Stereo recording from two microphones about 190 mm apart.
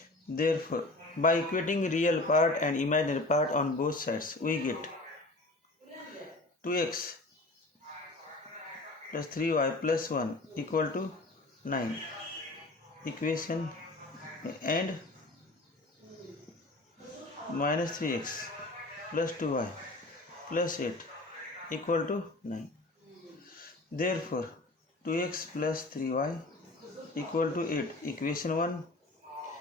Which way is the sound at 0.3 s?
50° left (ahead or behind).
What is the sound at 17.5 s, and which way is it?
Speech, 45° left (ahead or behind).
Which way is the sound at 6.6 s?
50° left (ahead or behind).